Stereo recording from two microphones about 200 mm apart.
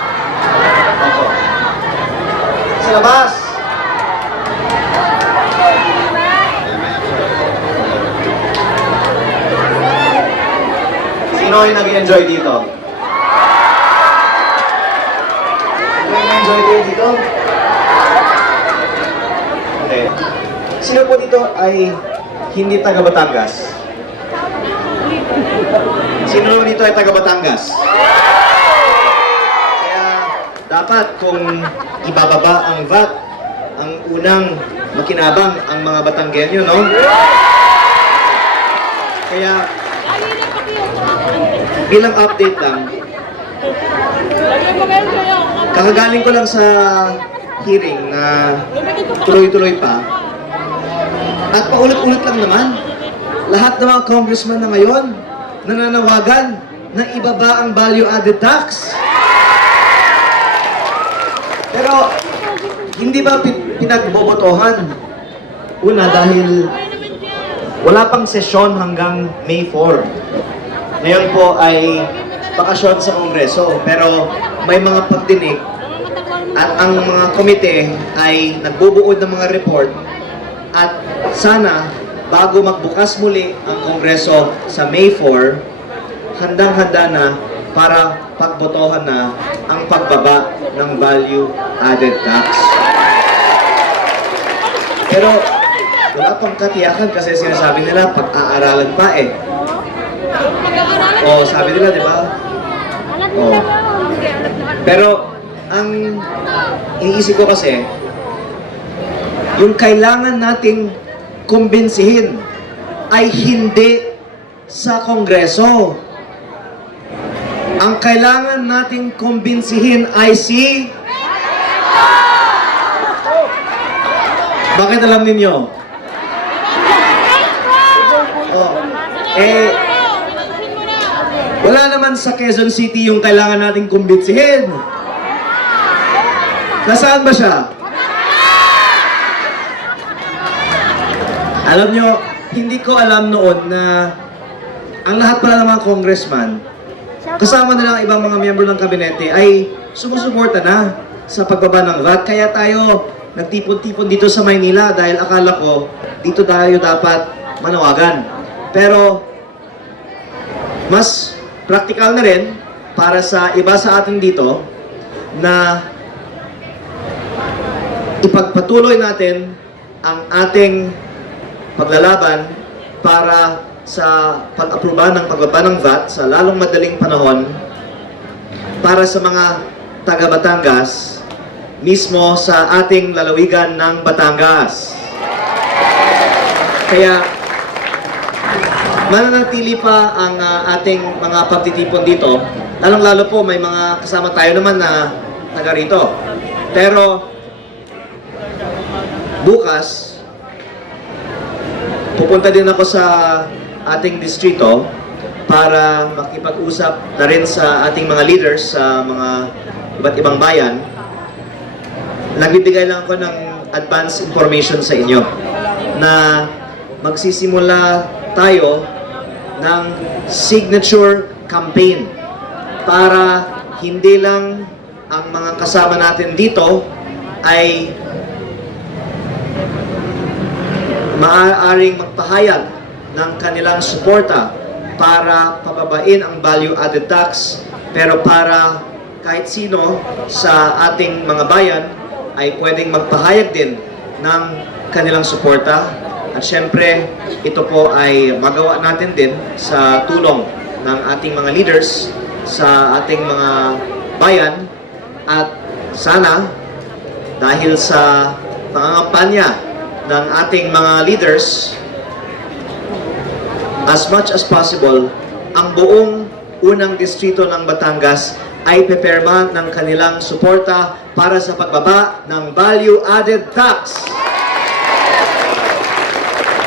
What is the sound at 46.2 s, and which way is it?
A man's voice, 50° left (ahead or behind).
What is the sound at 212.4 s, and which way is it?
Speech, 65° left (ahead or behind).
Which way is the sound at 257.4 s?
65° left (ahead or behind).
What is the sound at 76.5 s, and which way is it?
A man's voice, 50° left (ahead or behind).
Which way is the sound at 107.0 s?
50° left (ahead or behind).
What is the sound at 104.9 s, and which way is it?
A man's voice, 55° left (ahead or behind).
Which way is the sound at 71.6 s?
25° right (ahead or behind).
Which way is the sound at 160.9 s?
65° left (ahead or behind).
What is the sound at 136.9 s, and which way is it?
A man's voice, 60° left (ahead or behind).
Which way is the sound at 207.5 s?
65° left (ahead or behind).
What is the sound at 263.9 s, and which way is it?
A man's voice, 65° left (ahead or behind).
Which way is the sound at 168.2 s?
60° left (ahead or behind).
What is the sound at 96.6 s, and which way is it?
A man's voice, 55° left (ahead or behind).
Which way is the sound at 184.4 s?
65° left (ahead or behind).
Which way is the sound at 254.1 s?
65° left (ahead or behind).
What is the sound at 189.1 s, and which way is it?
Speech, 65° left (ahead or behind).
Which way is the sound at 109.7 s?
55° left (ahead or behind).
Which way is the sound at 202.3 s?
65° left (ahead or behind).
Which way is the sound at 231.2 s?
65° left (ahead or behind).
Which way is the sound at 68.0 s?
10° left (ahead or behind).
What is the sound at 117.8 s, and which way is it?
A man's voice, 55° left (ahead or behind).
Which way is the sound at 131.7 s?
60° left (ahead or behind).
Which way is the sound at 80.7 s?
55° left (ahead or behind).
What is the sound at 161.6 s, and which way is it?
A man's voice, 65° left (ahead or behind).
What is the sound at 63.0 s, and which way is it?
A man's voice, 55° right (ahead or behind).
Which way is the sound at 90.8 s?
55° left (ahead or behind).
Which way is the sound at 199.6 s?
65° left (ahead or behind).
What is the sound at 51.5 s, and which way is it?
A man's voice, 45° left (ahead or behind).